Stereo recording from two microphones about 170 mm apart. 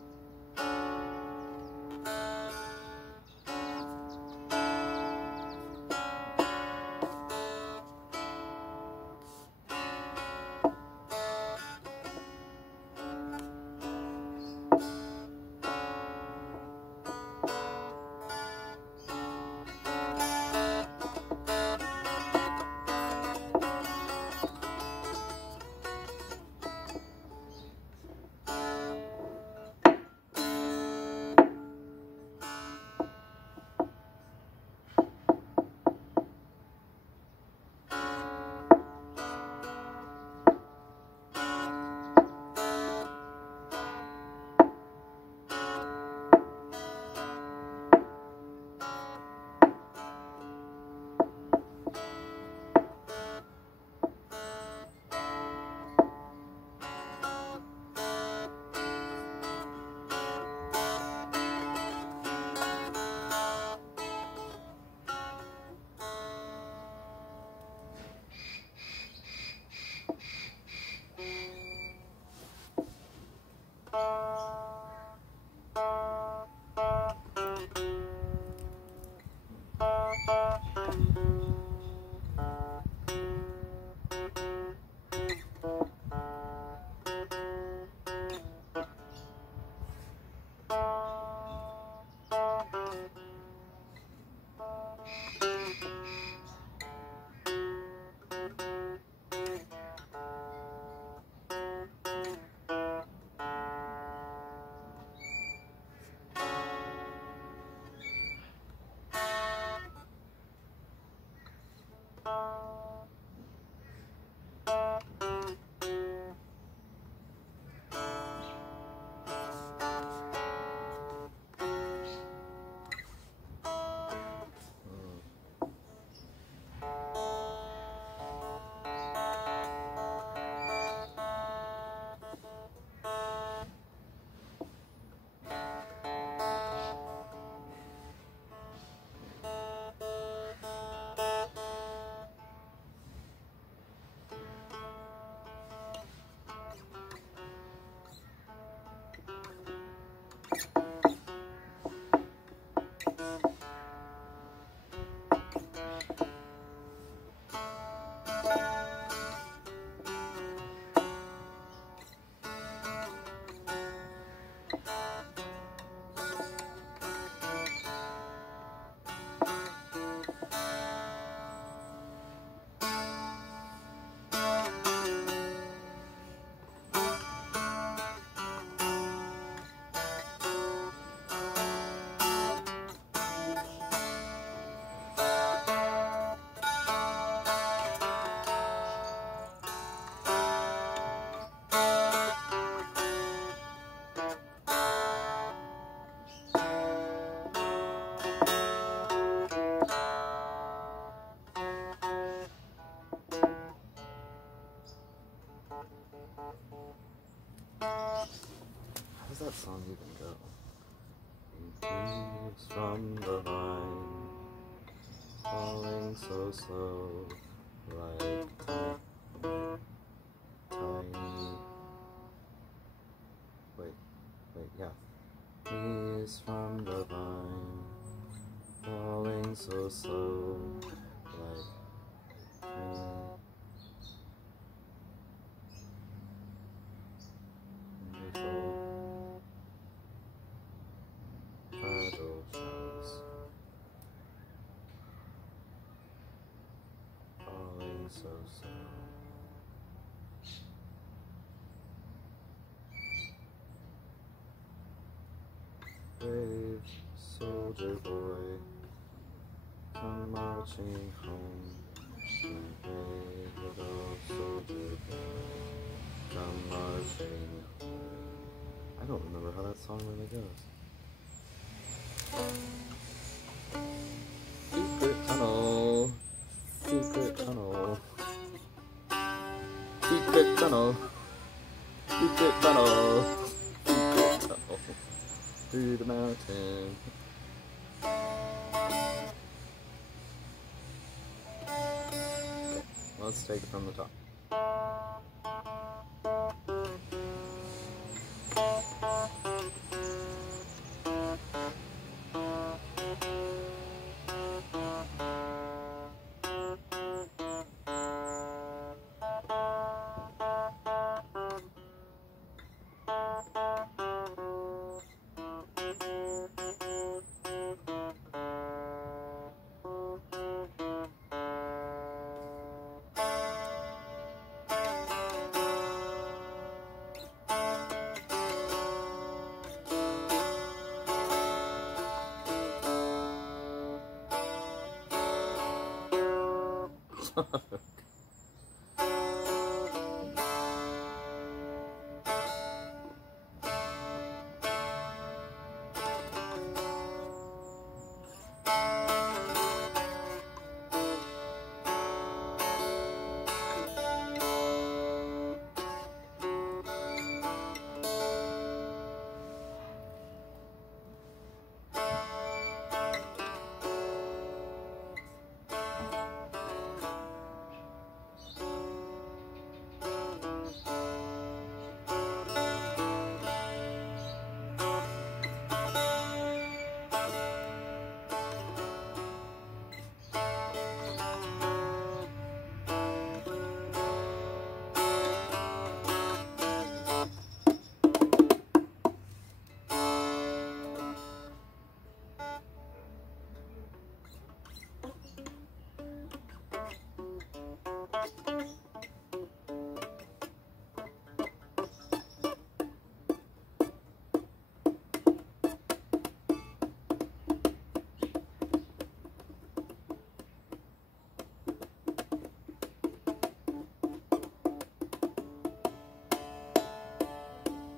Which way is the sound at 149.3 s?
Centre (ahead or behind).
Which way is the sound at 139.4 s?
5° right (ahead or behind).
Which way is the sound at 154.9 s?
5° left (ahead or behind).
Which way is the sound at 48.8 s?
Centre (ahead or behind).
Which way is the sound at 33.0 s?
Centre (ahead or behind).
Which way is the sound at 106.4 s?
5° left (ahead or behind).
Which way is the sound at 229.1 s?
25° right (ahead or behind).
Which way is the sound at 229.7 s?
Centre (ahead or behind).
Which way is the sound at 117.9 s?
Centre (ahead or behind).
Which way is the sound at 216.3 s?
20° right (ahead or behind).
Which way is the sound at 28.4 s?
Centre (ahead or behind).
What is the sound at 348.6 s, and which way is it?
Music, centre (ahead or behind).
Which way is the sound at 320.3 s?
Centre (ahead or behind).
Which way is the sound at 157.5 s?
Centre (ahead or behind).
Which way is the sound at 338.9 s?
5° left (ahead or behind).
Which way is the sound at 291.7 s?
5° left (ahead or behind).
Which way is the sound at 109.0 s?
Centre (ahead or behind).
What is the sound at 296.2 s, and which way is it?
Music, centre (ahead or behind).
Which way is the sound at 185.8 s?
5° right (ahead or behind).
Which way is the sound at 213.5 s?
20° right (ahead or behind).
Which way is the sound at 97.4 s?
Centre (ahead or behind).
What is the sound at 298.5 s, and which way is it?
Music, centre (ahead or behind).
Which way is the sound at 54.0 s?
5° left (ahead or behind).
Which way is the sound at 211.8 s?
Centre (ahead or behind).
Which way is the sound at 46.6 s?
5° left (ahead or behind).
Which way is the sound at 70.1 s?
Centre (ahead or behind).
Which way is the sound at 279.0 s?
5° left (ahead or behind).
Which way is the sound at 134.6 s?
5° right (ahead or behind).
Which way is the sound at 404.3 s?
Centre (ahead or behind).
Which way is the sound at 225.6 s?
Centre (ahead or behind).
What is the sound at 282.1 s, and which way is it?
Music, centre (ahead or behind).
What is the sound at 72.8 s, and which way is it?
Chopping, 5° right (ahead or behind).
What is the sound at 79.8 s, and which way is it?
Music, centre (ahead or behind).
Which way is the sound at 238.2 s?
Centre (ahead or behind).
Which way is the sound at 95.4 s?
Centre (ahead or behind).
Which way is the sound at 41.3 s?
Centre (ahead or behind).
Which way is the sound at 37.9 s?
5° left (ahead or behind).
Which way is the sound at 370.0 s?
5° left (ahead or behind).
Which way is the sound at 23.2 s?
5° left (ahead or behind).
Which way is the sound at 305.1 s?
5° left (ahead or behind).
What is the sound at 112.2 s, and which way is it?
Music, centre (ahead or behind).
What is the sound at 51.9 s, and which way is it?
Music, 5° left (ahead or behind).